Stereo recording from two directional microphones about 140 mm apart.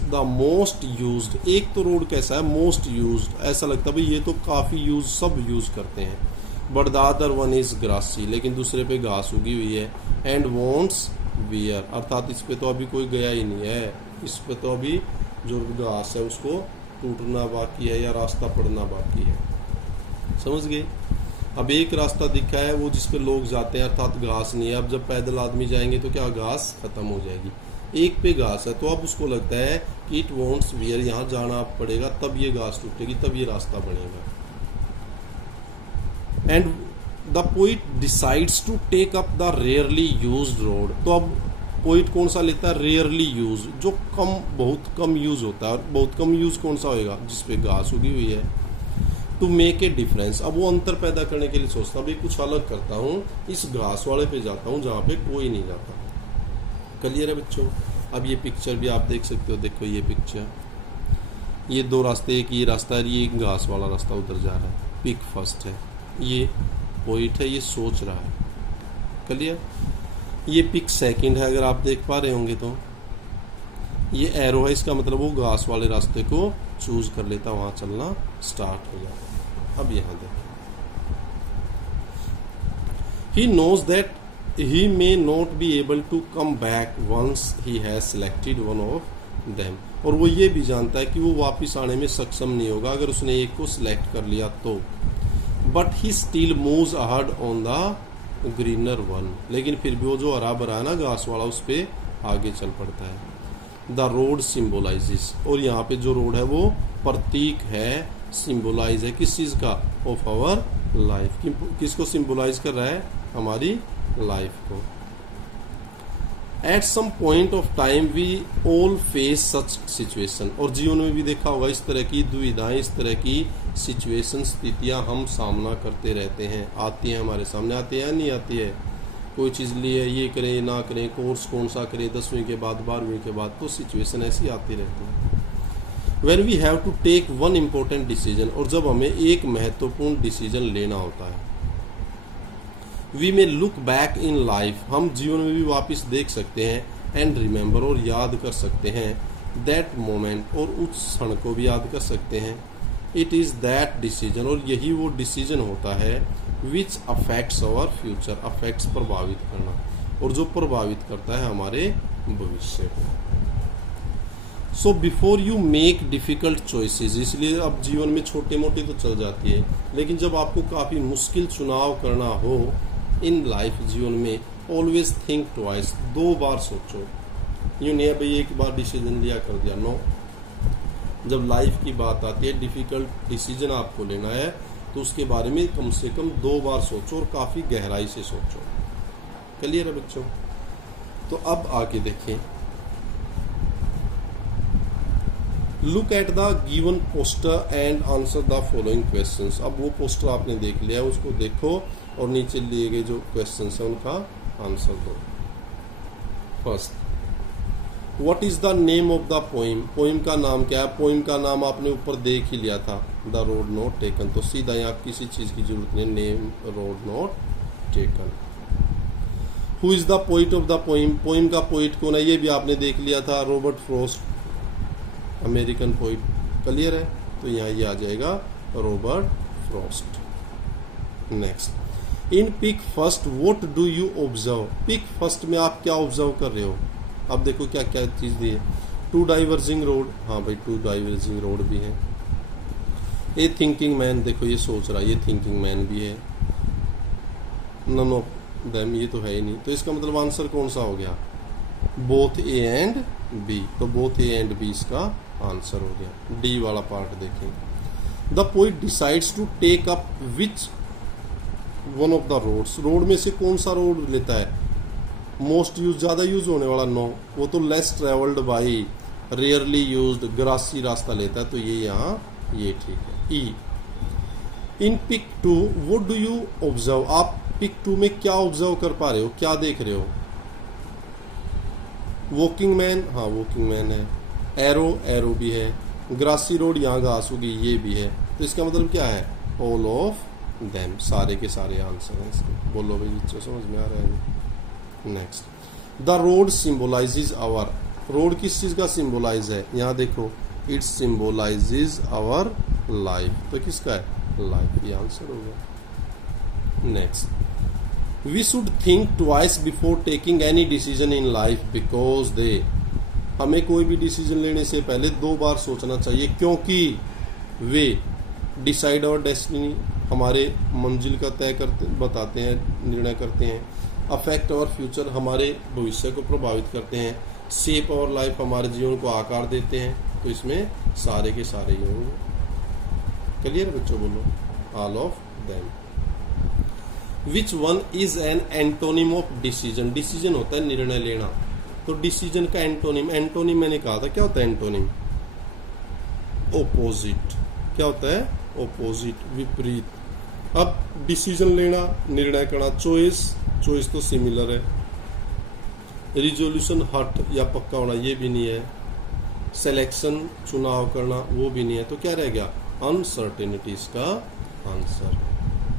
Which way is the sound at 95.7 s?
40° right (ahead or behind).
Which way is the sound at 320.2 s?
35° right (ahead or behind).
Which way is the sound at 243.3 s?
35° right (ahead or behind).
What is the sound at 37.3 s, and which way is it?
A man's voice, 45° right (ahead or behind).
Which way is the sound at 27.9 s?
45° right (ahead or behind).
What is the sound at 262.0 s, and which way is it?
Speech, 40° right (ahead or behind).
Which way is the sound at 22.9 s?
45° right (ahead or behind).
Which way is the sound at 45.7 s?
40° right (ahead or behind).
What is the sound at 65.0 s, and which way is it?
A man's voice, 40° right (ahead or behind).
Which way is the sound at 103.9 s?
40° right (ahead or behind).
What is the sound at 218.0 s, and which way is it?
Speech, 35° right (ahead or behind).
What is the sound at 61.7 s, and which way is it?
A man's voice, 40° right (ahead or behind).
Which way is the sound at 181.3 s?
50° right (ahead or behind).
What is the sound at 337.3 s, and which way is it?
Speech, 45° right (ahead or behind).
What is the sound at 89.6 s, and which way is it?
Speech, 40° right (ahead or behind).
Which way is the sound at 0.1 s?
40° right (ahead or behind).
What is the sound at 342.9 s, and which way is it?
A man's voice, 45° right (ahead or behind).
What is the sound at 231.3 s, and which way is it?
Speech, 40° right (ahead or behind).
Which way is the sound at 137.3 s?
40° right (ahead or behind).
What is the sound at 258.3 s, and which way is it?
Speech, 35° right (ahead or behind).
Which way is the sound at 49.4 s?
40° right (ahead or behind).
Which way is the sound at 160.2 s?
40° right (ahead or behind).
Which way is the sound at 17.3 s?
50° right (ahead or behind).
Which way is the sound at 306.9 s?
35° right (ahead or behind).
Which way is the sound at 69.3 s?
50° right (ahead or behind).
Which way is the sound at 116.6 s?
40° right (ahead or behind).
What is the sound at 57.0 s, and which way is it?
A man's voice, 50° right (ahead or behind).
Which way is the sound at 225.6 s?
35° right (ahead or behind).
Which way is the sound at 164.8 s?
40° right (ahead or behind).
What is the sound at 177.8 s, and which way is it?
Speech, 50° right (ahead or behind).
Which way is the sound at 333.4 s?
45° right (ahead or behind).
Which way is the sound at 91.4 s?
40° right (ahead or behind).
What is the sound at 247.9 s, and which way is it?
Speech, 30° right (ahead or behind).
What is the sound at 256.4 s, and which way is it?
Speech, 35° right (ahead or behind).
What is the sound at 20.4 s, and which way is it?
A man's voice, 45° right (ahead or behind).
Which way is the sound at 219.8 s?
35° right (ahead or behind).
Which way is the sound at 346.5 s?
55° right (ahead or behind).